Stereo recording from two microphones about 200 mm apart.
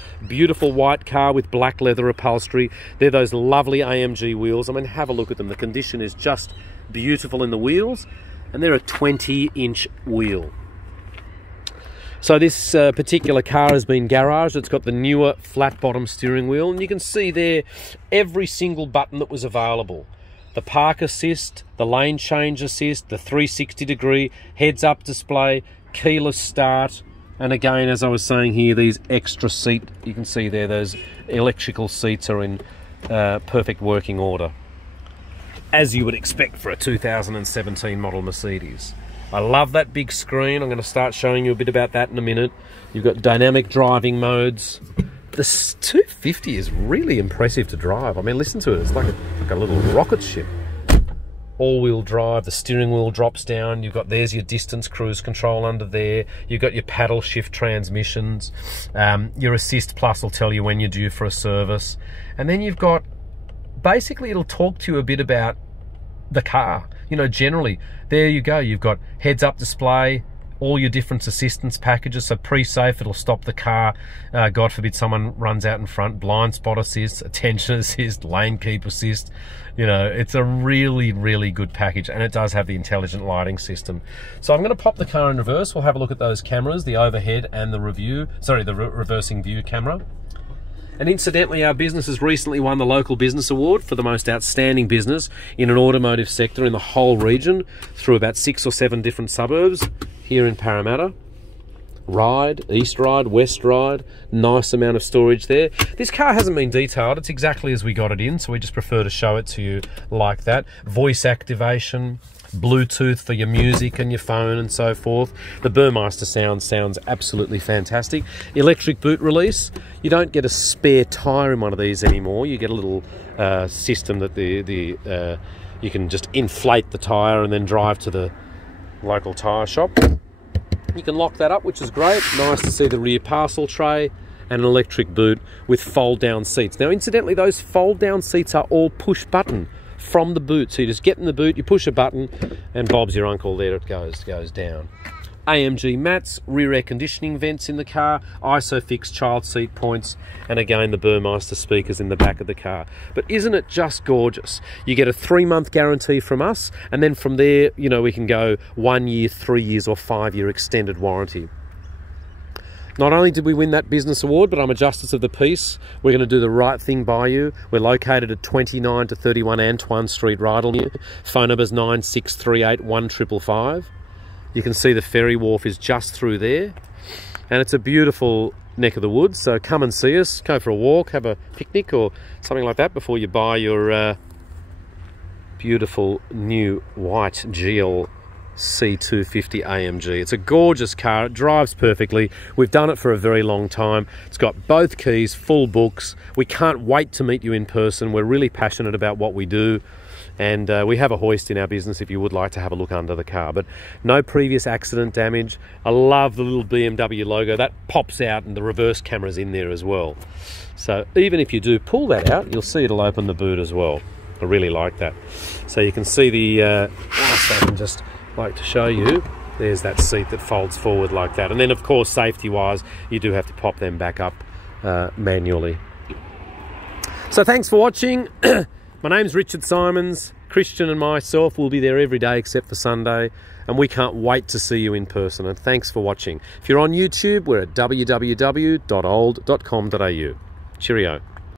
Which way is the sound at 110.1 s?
Centre (ahead or behind).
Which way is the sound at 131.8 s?
15° right (ahead or behind).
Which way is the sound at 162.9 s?
15° right (ahead or behind).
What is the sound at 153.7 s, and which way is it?
Speech, 5° right (ahead or behind).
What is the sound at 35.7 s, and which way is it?
Speech, 10° left (ahead or behind).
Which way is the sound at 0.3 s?
10° right (ahead or behind).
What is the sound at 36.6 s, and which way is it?
Speech, 10° right (ahead or behind).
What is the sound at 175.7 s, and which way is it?
Speech, 5° left (ahead or behind).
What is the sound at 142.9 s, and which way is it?
Speech, 10° right (ahead or behind).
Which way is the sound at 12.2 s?
5° right (ahead or behind).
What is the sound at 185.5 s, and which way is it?
Speech, 5° right (ahead or behind).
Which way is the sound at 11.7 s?
5° right (ahead or behind).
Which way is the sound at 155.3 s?
15° right (ahead or behind).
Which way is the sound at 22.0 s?
5° left (ahead or behind).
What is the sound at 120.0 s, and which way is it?
Speech, 10° right (ahead or behind).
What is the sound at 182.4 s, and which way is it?
Speech, 5° right (ahead or behind).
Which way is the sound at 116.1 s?
25° right (ahead or behind).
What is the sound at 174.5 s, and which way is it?
Speech, 10° right (ahead or behind).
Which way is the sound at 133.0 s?
5° right (ahead or behind).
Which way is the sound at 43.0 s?
10° right (ahead or behind).